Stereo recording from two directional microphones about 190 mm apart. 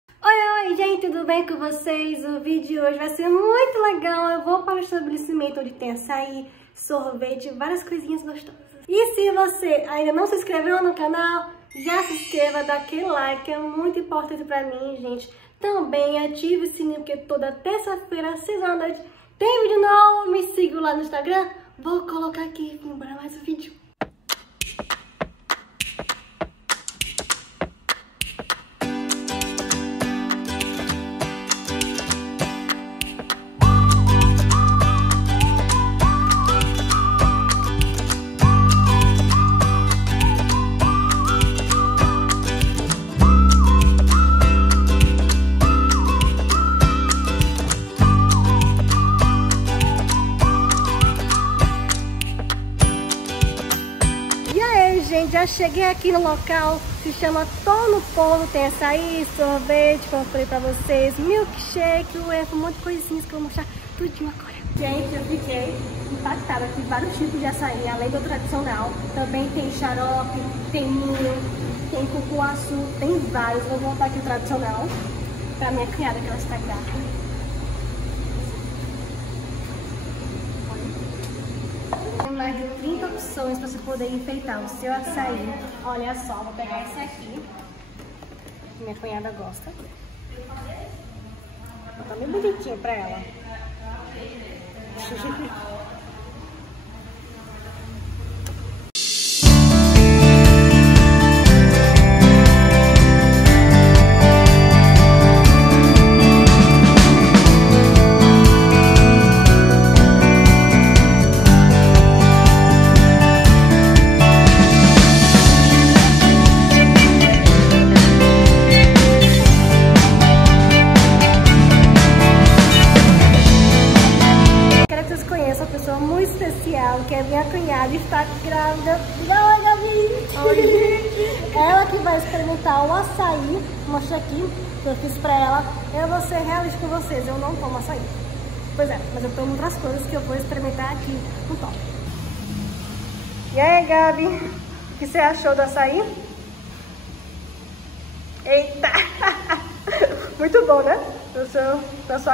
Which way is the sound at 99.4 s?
Centre (ahead or behind).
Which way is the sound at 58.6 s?
5° left (ahead or behind).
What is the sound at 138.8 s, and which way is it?
Speech, 10° left (ahead or behind).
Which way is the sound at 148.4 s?
15° right (ahead or behind).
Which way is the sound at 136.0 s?
10° left (ahead or behind).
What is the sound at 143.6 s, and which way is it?
A woman's voice, 10° right (ahead or behind).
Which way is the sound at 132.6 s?
20° left (ahead or behind).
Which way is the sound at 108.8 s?
Centre (ahead or behind).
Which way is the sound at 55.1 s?
5° left (ahead or behind).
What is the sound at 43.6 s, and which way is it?
Music, centre (ahead or behind).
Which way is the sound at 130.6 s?
25° left (ahead or behind).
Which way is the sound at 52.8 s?
Centre (ahead or behind).